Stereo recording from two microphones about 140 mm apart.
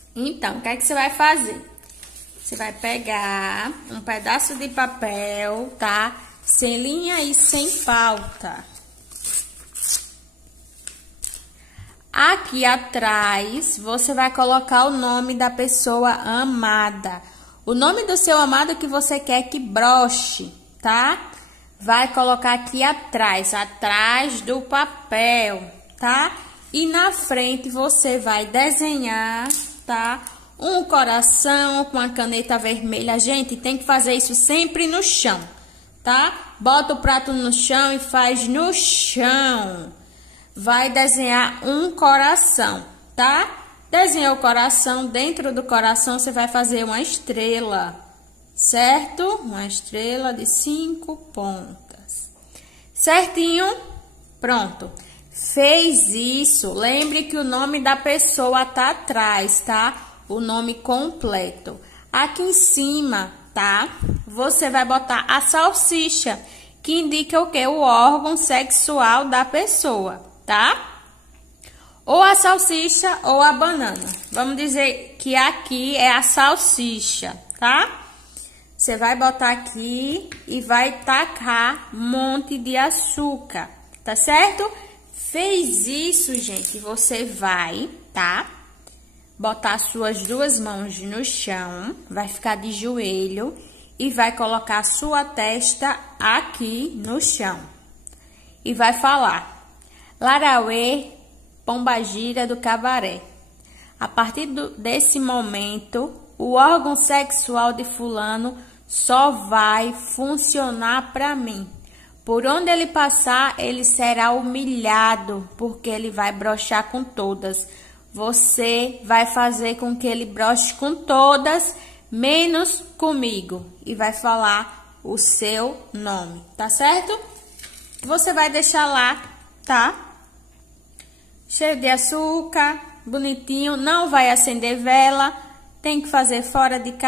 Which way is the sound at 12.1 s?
10° left (ahead or behind).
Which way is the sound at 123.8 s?
20° left (ahead or behind).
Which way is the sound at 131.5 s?
15° left (ahead or behind).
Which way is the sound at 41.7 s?
30° left (ahead or behind).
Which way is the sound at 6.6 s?
25° left (ahead or behind).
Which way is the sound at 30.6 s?
40° left (ahead or behind).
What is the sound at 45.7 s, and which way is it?
A woman's voice, 40° left (ahead or behind).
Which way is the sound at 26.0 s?
20° left (ahead or behind).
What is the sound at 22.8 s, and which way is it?
A woman's voice, 15° left (ahead or behind).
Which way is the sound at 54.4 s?
30° left (ahead or behind).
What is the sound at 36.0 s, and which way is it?
A woman's voice, 35° left (ahead or behind).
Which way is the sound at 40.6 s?
25° left (ahead or behind).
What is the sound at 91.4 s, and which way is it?
A woman's voice, 10° left (ahead or behind).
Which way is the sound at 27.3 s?
15° left (ahead or behind).